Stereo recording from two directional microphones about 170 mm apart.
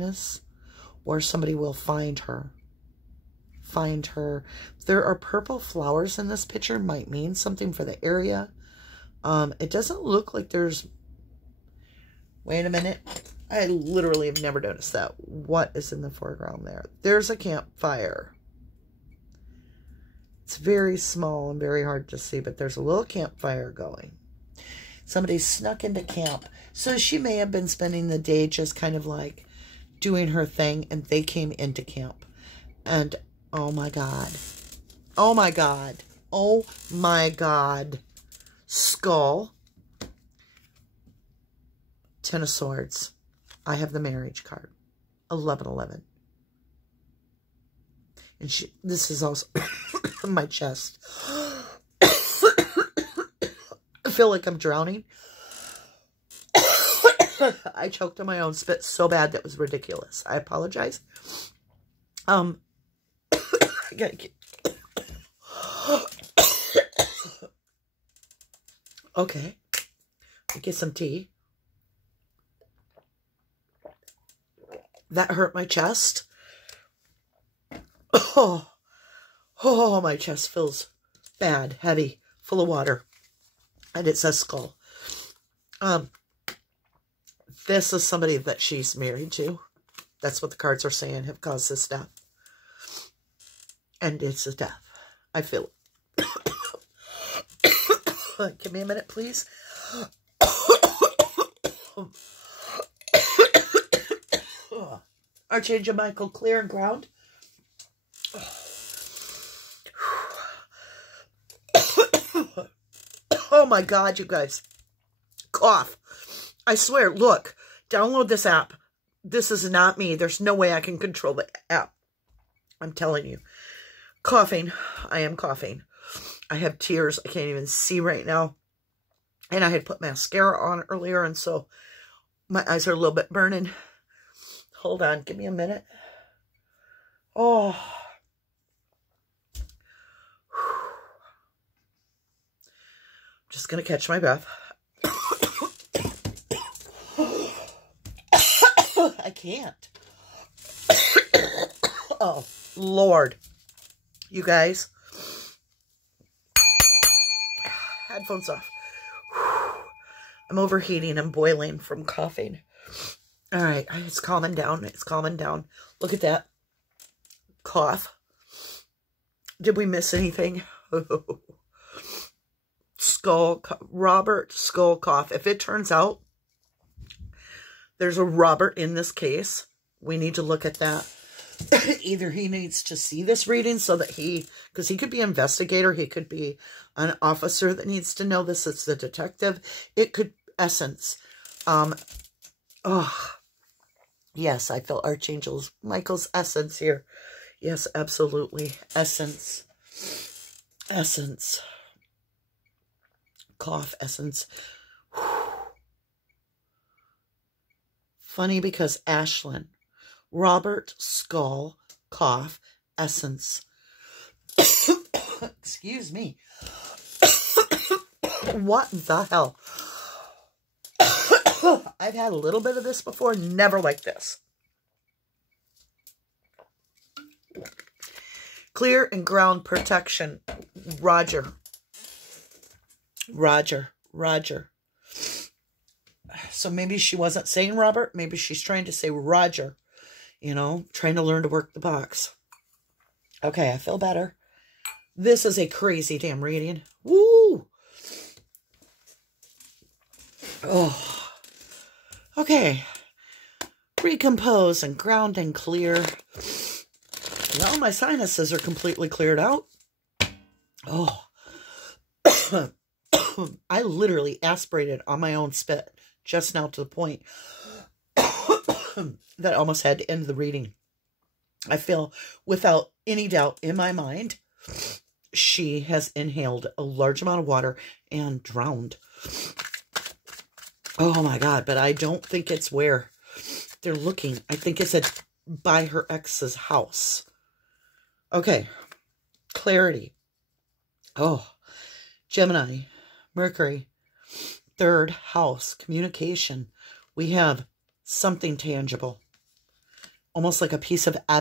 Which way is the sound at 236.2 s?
60° right (ahead or behind).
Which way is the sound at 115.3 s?
20° right (ahead or behind).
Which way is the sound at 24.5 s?
45° right (ahead or behind).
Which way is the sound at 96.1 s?
25° right (ahead or behind).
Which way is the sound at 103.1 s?
35° right (ahead or behind).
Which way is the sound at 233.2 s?
40° right (ahead or behind).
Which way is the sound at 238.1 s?
50° right (ahead or behind).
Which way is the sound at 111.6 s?
40° right (ahead or behind).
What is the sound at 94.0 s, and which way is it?
Speech, 20° right (ahead or behind).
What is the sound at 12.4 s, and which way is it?
Speech, 50° right (ahead or behind).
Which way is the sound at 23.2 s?
25° right (ahead or behind).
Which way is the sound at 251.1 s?
35° right (ahead or behind).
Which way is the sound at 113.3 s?
25° right (ahead or behind).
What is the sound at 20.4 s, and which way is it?
Speech, 25° right (ahead or behind).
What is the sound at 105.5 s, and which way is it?
Speech, 60° right (ahead or behind).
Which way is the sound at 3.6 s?
25° right (ahead or behind).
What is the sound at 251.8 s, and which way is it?
Sigh, 40° right (ahead or behind).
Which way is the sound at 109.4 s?
20° right (ahead or behind).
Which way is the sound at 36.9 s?
20° right (ahead or behind).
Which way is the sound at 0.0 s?
25° right (ahead or behind).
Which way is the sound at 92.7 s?
20° right (ahead or behind).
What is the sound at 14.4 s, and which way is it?
Speech, 40° right (ahead or behind).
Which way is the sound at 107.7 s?
35° right (ahead or behind).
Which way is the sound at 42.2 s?
25° right (ahead or behind).